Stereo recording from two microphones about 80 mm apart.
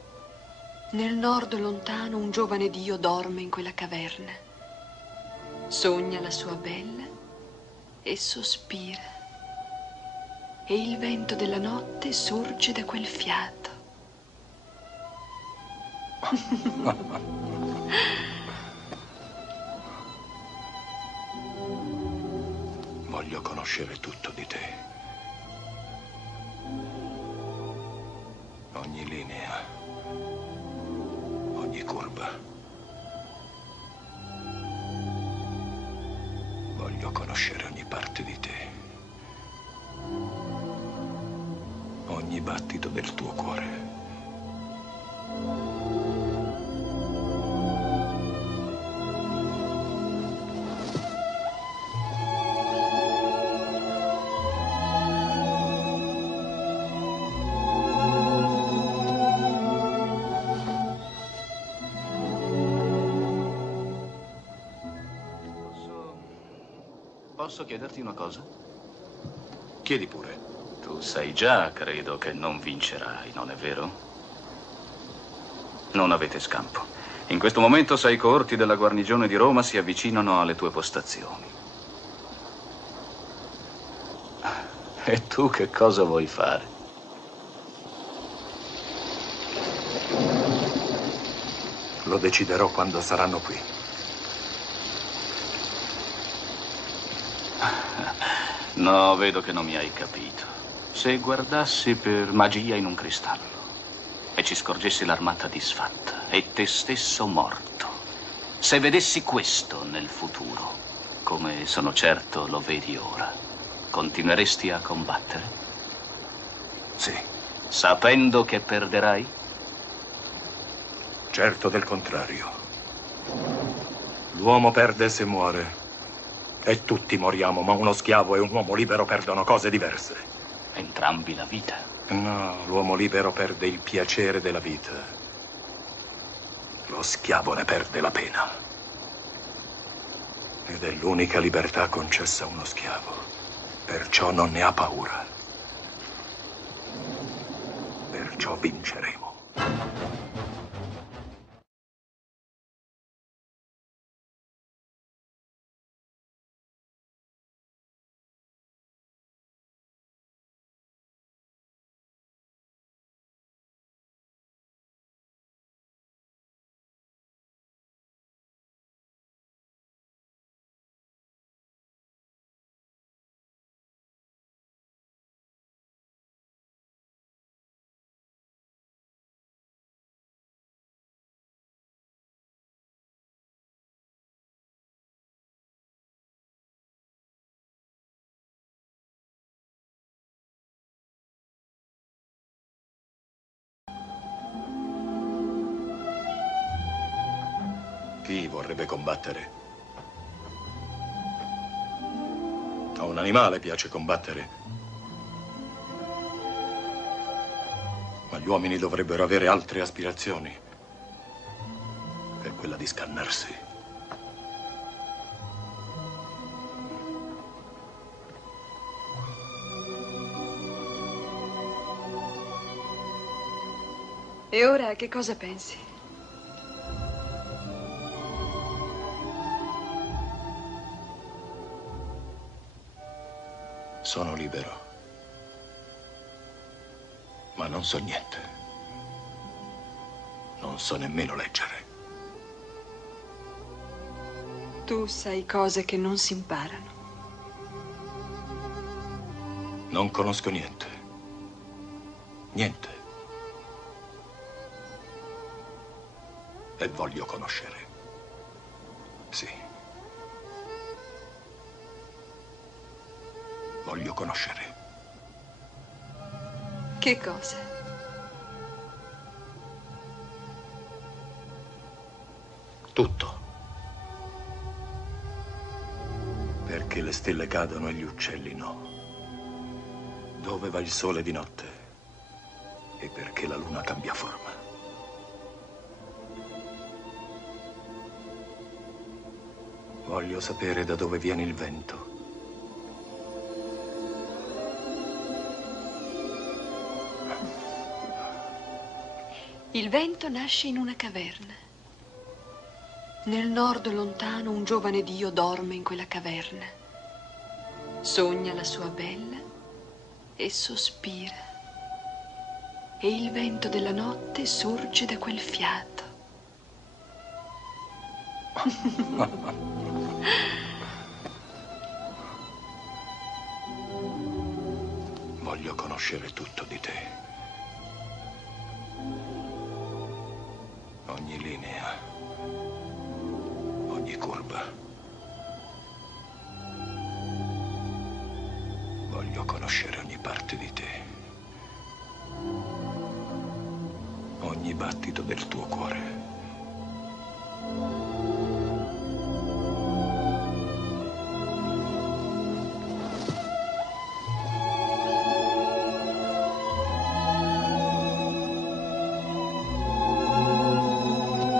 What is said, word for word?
Nel nord lontano un giovane dio dorme in quella caverna. Sogna la sua bella e sospira. E il vento della notte sorge da quel fiato. Voglio conoscere tutto di te. Ogni linea, ogni curva. Voglio conoscere ogni parte di te. Ogni battito del tuo cuore. Posso chiederti una cosa? Chiedi pure. Tu sai già, credo, che non vincerai, non è vero? Non avete scampo. In questo momento sei coorti della guarnigione di Roma si avvicinano alle tue postazioni. E tu che cosa vuoi fare? Lo deciderò quando saranno qui. No, vedo che non mi hai capito. Se guardassi per magia in un cristallo e ci scorgessi l'armata disfatta e te stesso morto, se vedessi questo nel futuro, come sono certo lo vedi ora, continueresti a combattere? Sì. Sapendo che perderai? Certo del contrario. L'uomo perde se muore. E tutti moriamo, ma uno schiavo e un uomo libero perdono cose diverse. Entrambi la vita? No, l'uomo libero perde il piacere della vita. Lo schiavo ne perde la pena. Ed è l'unica libertà concessa a uno schiavo. Perciò non ne ha paura. Perciò vinceremo. Chi vorrebbe combattere? A un animale piace combattere. Ma gli uomini dovrebbero avere altre aspirazioni che quella di scannarsi. E ora che cosa pensi? Sono libero, ma non so niente. Non so nemmeno leggere. Tu sai cose che non si imparano. Non conosco niente. Niente. E voglio conoscere. Sì. Voglio conoscere. Che cosa? Tutto. Perché le stelle cadono e gli uccelli no. Dove va il sole di notte e perché la luna cambia forma. Voglio sapere da dove viene il vento. Il vento nasce in una caverna. Nel nord lontano un giovane dio dorme in quella caverna. Sogna la sua bella e sospira. E il vento della notte sorge da quel fiato. Voglio conoscere tutto di te. Ogni linea, ogni curva. Voglio conoscere ogni parte di te. Ogni battito del tuo cuore.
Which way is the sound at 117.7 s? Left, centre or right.
Centre.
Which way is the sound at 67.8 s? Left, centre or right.
Centre.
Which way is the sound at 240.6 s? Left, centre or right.
Centre.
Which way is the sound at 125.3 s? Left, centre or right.
Centre.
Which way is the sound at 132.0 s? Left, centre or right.
Centre.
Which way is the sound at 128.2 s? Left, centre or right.
Centre.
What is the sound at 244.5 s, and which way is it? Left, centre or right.
Speech, centre.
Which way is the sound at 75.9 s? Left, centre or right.
Centre.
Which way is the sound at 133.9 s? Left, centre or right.
Centre.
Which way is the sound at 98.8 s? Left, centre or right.
Centre.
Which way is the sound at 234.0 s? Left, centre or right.
Centre.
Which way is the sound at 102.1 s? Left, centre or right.
Centre.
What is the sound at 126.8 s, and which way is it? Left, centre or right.
A man's voice, centre.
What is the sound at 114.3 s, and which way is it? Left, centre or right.
Speech, centre.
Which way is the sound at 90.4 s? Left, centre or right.
Centre.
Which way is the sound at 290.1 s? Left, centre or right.
Centre.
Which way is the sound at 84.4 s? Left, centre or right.
Centre.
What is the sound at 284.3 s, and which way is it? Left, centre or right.
Music, centre.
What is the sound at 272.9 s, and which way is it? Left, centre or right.
Speech, centre.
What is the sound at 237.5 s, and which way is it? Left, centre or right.
Speech, centre.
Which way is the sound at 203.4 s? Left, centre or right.
Centre.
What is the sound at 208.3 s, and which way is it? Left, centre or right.
Speech, centre.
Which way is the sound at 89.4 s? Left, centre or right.
Centre.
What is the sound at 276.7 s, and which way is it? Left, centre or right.
A man's voice, centre.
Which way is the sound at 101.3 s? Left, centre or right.
Centre.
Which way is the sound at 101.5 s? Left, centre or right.
Centre.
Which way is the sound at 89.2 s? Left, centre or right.
Right.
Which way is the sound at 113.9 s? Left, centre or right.
Centre.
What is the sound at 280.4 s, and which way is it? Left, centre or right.
A man's voice, centre.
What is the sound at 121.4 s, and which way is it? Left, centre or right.
A man's voice, centre.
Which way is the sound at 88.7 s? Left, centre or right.
Right.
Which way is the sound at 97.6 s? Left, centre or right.
Centre.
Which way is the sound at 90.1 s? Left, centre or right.
Centre.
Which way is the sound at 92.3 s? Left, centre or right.
Centre.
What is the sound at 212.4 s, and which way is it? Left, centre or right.
Speech, centre.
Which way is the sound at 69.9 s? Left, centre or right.
Centre.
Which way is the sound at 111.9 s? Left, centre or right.
Centre.